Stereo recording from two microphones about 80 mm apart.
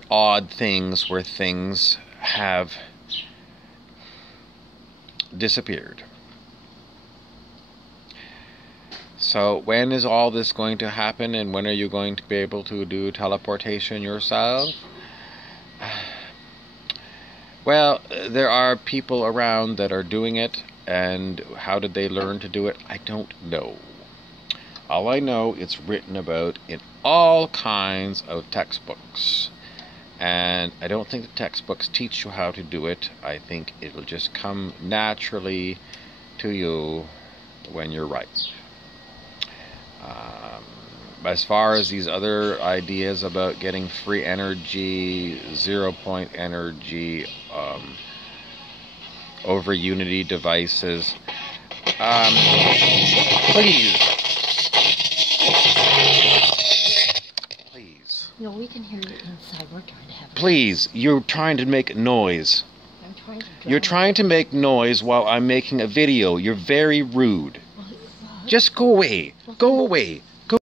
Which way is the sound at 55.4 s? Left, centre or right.
Right.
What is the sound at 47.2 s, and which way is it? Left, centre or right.
Speech, centre.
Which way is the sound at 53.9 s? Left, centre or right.
Right.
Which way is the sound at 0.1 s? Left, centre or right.
Centre.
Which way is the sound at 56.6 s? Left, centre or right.
Centre.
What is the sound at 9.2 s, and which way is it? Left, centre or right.
Speech, centre.